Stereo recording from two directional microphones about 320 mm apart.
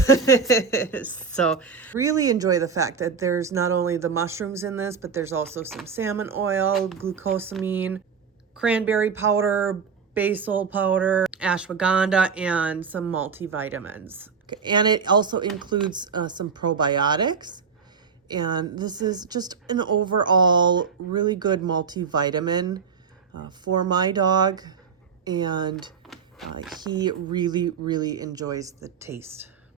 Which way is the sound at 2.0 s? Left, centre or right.
Centre.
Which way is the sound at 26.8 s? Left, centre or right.
Centre.